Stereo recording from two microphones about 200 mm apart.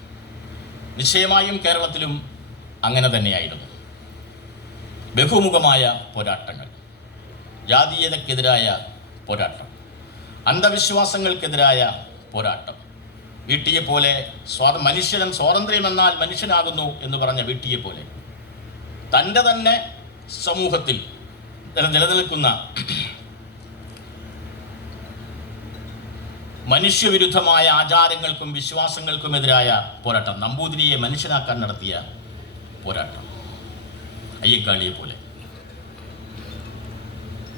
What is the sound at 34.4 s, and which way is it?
A man's voice, 60° left (ahead or behind).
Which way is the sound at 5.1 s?
55° left (ahead or behind).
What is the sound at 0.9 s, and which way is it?
A man's voice, 55° left (ahead or behind).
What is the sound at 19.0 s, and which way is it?
A man's voice, 55° left (ahead or behind).